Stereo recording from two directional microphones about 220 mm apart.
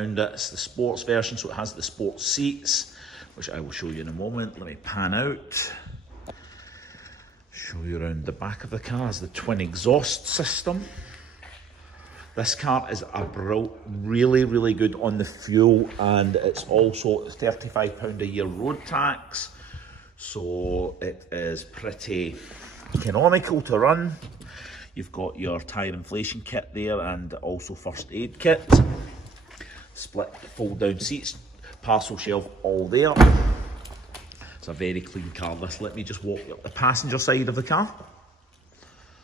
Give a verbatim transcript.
It's the sports version, so it has the sports seats, which I will show you in a moment. Let me pan out, show you around the back of the car. It's the twin exhaust system. This car is a bro really, really good on the fuel, and it's also thirty-five pounds a year road tax, so it is pretty economical to run. You've got your tyre inflation kit there, and also first aid kit. Split fold down seats, parcel shelf all there. It's a very clean car this. Let me just walk you up the passenger side of the car.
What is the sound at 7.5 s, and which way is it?
Speech, 10° left (ahead or behind).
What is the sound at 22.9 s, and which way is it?
Speech, 15° right (ahead or behind).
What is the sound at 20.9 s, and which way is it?
Speech, 10° left (ahead or behind).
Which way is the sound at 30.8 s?
Centre (ahead or behind).